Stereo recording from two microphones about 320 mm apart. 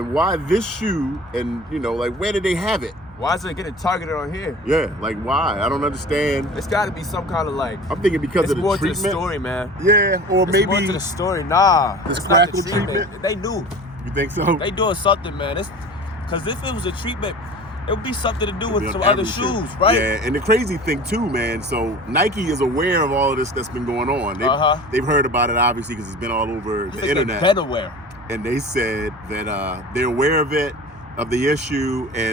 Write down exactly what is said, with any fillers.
Why this shoe? And you know, like, where did they have it? Why is it getting targeted on here? Yeah, like why? I don't understand. It's got to be some kind of like. I'm thinking because of the treatment. It's more to the story, man. Yeah, or it's maybe more to the story. Nah, this crackle treatment. treatment. They knew. You think so? They doing something, man. It's because if it was a treatment, it would be something to do with some other shoes, right? Yeah, and the crazy thing too, man. So Nike is aware of all of this that's been going on. They've, uh-huh. they've heard about it obviously because it's been all over the internet. They've been aware. And they said that uh, they're aware of it, of the issue, and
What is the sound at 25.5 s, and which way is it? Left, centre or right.
Speech, right.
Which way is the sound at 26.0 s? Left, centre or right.
Centre.